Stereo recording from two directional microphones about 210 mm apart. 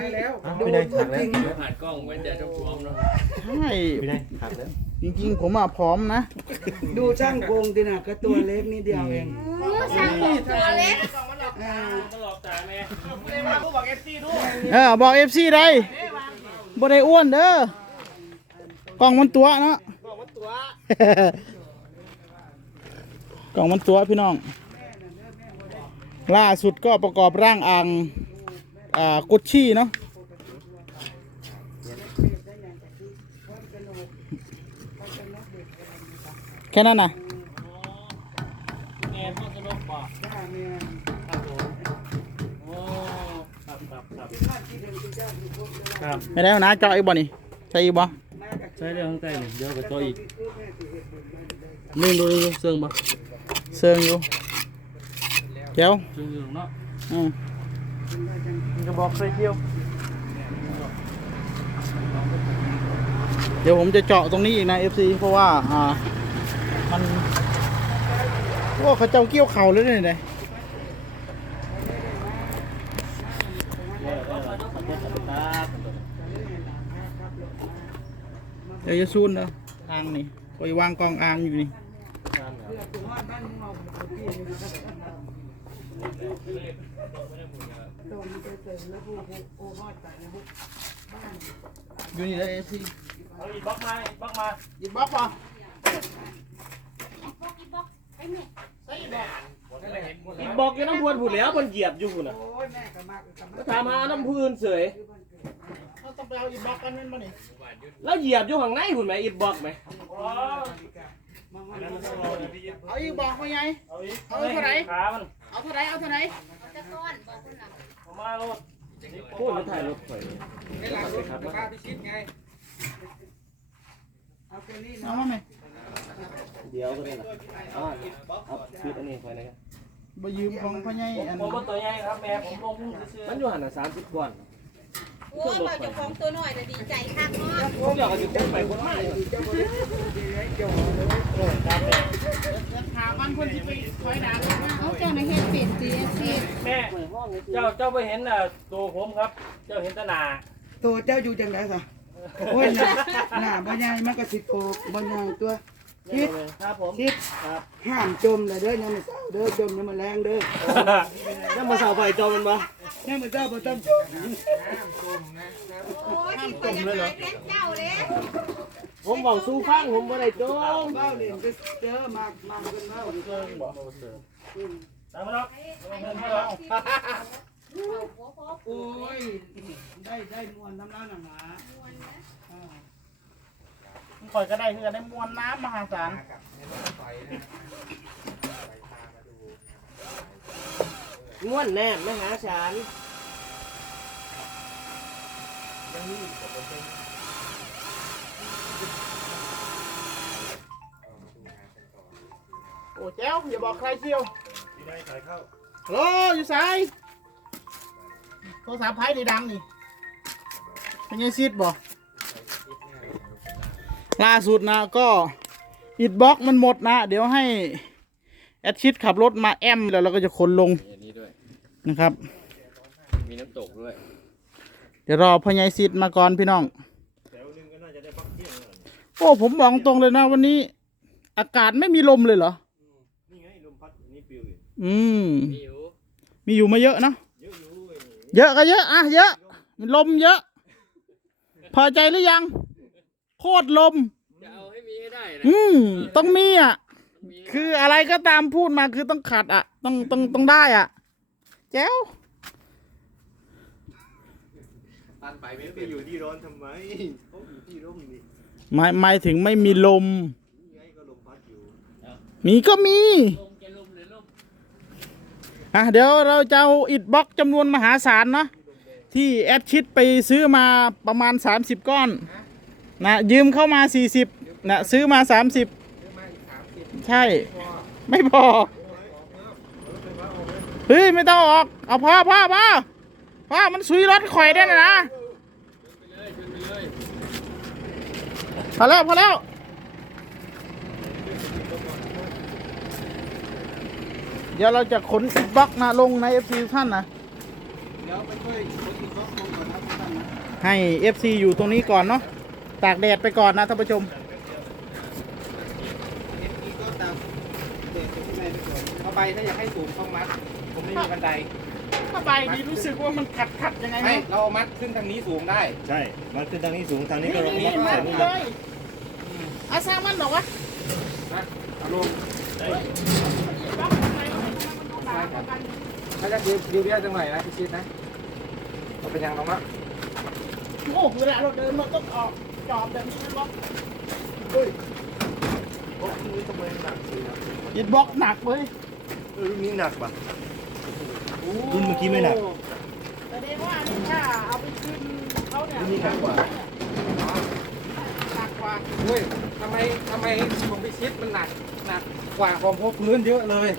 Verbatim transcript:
แล้วไม่ได้ขาดแล้วผ่านกล้องไว้จะต้องพร้อมเนาะใช่ไม่ได้ขาดแล้วจริงๆผมอ่ะพร้อมนะดูช่างกงดินะก็ตัวเล็กนิดเดียวเองช่างกงตัวเล็กหลอกตาแม่บอกเอฟซีด้วยเออบอกเอฟซีได้บ่ได้อ้วนเด้อกล่องมันตัวเนาะกล่องมันตัวกล่องมันตัวพี่น้องล่าสุดก็ประกอบร่างอ่างอ่ากุชชี่เนาะแค่นั้นนะไม่ได้นะเจาะอีกบ่นี่ใช่อีกบ่ใช่เรื่องข้างใต้เดี๋ยวก็เจาะอีกนี่ดูดูเสื่องบ่เสื่องอยู่เจ้าเสื่องเนาะอืมจะบอกใส่เที่ยวเดี๋ยวผมจะเจาะตรงนี้อีกนะ เอฟ ซี เพราะว่าอ่ามันโอ้เขาเจ้าเกี่ยวเข่าเลยเนี่ยเดี๋ยวจะซูนเนาะอ่างนี่ไปวางกองอ่างอยู่นี่อยู่นี่เลยเอฟซีเอาอีกบล็อกมาอีกบล็อกมาอีกบล็อกป่ะอีกบล็อกยังน้ำพวนผุดแล้วมันเหยียบอยู่หุ่นอ่ะก็ถามมาน้ำพื้นเสยเขาต้องไปเอาอีกบล็อกกันนั่นมาเนี่ยแล้วเหยียบอยู่ข้างในหุ่นไหมอีกบล็อกไหมเอาอีกบล็อกมาไงเอาเท่าไหร่เอาเท่าไหร่เอาเท่าไหร่จะก้อนบอกคุณหลังเอามาโลดพูดมาถ่ายรถไปไม่หลังรถจะพาไปชิดไงเอาแค่นี้เอาไหมเดี๋ยวก็ได้ละเอาเอาชิดอันนี้ไปนะครับไปยืมของพ่อใหญ่อันผมตัวใหญ่ครับแม่ผมลงพุ่งซื้อมันอยู่หันอ่ะสามสิบก้อนโอ้ยเราจะฟ้องตัวหน่อยแต่ดีใจคักเนาะผมอยากจะพุ่งไปคนมากเลยถามมันคนที่ไปคอยด่าเลยนะเขาเจ้าในเฮ็ดเป็ดจีซีแม่เจ้าเจ้าไปเห็นน่ะตัวผมครับเจ้าเห็นตาหนาตัวเจ้าอยู่จังไรสิโอ้ยหน้าบ่ใหญ่มันก็สิโกบ่ใหญ่ตัวคิดครับผมคิดห้ามจมเลยเด้อยังไม่เศร้าเด้อจมยังมาแรงเด้อยังมาเศร้าไปจมมันบ่ยังมาเศร้าบ่ต้องจมห้ามจมนะห้ามจมเลยเหรอผมบอกสู้ฟังผมบ่ได้จมเบ้าเล่นเจอมากมากเกินเบ้าเกินบ่ตามมาแล้วโอ้ยได้ได้มวนน้ำล้างหนา ข่อยก็ได้คือได้มวลน้ำมหาศาลม้วนแน่มหาศาลโอ้เจ้าอย่าบอกใครเชียวที่ไหนขายข้าวฮัลโหลอยู่ไสโทรศัพท์ไพ่ดีดังนี่เป็นไงซิดบอกล่าสุดนะก็อิฐบล็อกมันหมดนะเดี๋ยวให้แอดชิดขับรถมาแอมแล้วเราก็จะขนลงนะครับมีน้ำตกด้วยเดี๋ยวรอพญายซิดมาก่อนพี่น้องโอ้ผมบอกตรงเลยนะวันนี้อากาศไม่มีลมเลยเหรอนี่ไงลมพัดนี่ปิวอยู่อืมมีอยู่มีอยู่มาเยอะเนาะเยอะก็เยอะอ่ะเยอะมันลมเยอะพอใจหรือยังโคตรลมจะเอาให้มีให้ได้นะอืมต้องมีอ่ะคืออะไรก็ตามพูดมาคือต้องขัดอ่ะต้องต้องต้องได้อ่ะแจ๋วตันไปไม่ไปอยู่ที่ร้อนทำไมเขาอยู่ที่ร่มนี่หมายหมายถึงไม่มีลมมีก็มีอ่ะเดี๋ยวเราจะเอาอิฐบล็อกจำนวนมหาศาลเนาะที่แอดชิดไปซื้อมาประมาณสามสิบก้อนนะยืมเข้ามาสี่สิบนะซื้อมาสามสิบใช่ไม่พอเฮ้ยไม่ต้องออกเอาพ่อพ่อพ่อพ่อมันซุยรถข่อยได้นะนะพอแล้วพอแล้วเดี๋ยวเราจะขนอิฐบล็อกนะลงในเอฟซีท่านนะเดี๋ยวไปช่วยขนอิฐบล็อกลงก่อนนะท่านนะให้เอฟซีอยู่ตรงนี้ก่อนเนาะตากแดดไปก่อนนะท่านผู้ชมผ้าใบถ้าอยากให้สูงต้องมัดผมไม่มีบันไดผ้าใบนี่รู้สึกว่ามันขัดขัดยังไงไม่เรามัดขึ้นทางนี้สูงได้ใช่มัดขึ้นทางนี้สูงทางนี้ก็ลงมัดมัดเลยอาซามันหรอวะนะเอาลงถ้าจะยืดยืดเยอะจังหน่อยนะพี่ชิดนะเราเป็นยังน้องมั้งโอ้เวลาเราเดินเราต้องออกจอบแบบนี้บล็อกเฮ้ยบล็อกนี้ทำไมหนักเลยนะอิฐบล็อกหนักเลยเออรุ่นนี้หนักป่ะรุ่นเมื่อกี้ไม่หนักแต่เดี๋ยวว่านี่ถ้าเอาไปขึ้นเขาเนี่ยรุ่นนี้หนักกว่าหนักกว่าเฮ้ยทำไมทำไมของพี่ชิดมันหนักหนักกว่าของพวกพื้นเยอะเลย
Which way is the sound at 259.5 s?
30° left (ahead or behind).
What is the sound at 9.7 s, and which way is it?
A woman's voice, 50° right (ahead or behind).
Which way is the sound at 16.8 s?
30° left (ahead or behind).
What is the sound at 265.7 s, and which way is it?
Speech, 25° left (ahead or behind).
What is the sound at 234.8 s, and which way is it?
Speech, 30° left (ahead or behind).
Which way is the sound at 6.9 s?
35° right (ahead or behind).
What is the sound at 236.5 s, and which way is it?
Speech, 35° left (ahead or behind).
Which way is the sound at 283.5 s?
Centre (ahead or behind).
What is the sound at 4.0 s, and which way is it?
Speech, 20° left (ahead or behind).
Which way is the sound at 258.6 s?
30° left (ahead or behind).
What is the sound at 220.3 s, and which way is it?
Speech, 20° left (ahead or behind).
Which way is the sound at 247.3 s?
10° left (ahead or behind).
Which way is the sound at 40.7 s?
50° right (ahead or behind).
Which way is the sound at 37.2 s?
15° right (ahead or behind).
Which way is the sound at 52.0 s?
Centre (ahead or behind).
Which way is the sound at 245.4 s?
30° left (ahead or behind).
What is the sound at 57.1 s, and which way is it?
Speech, 20° left (ahead or behind).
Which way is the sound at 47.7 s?
10° right (ahead or behind).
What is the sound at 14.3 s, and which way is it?
Speech, 10° right (ahead or behind).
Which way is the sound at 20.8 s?
40° left (ahead or behind).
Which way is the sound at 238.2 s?
15° left (ahead or behind).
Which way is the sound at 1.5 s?
35° right (ahead or behind).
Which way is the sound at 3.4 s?
5° left (ahead or behind).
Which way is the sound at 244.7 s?
20° left (ahead or behind).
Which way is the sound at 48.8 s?
15° left (ahead or behind).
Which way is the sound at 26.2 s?
30° left (ahead or behind).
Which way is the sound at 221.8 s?
30° left (ahead or behind).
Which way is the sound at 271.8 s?
10° right (ahead or behind).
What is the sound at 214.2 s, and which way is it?
Speech, 45° right (ahead or behind).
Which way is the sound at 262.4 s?
25° left (ahead or behind).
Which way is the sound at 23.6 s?
35° left (ahead or behind).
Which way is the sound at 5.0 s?
5° left (ahead or behind).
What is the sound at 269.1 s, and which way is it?
Speech, 30° left (ahead or behind).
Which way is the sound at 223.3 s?
5° left (ahead or behind).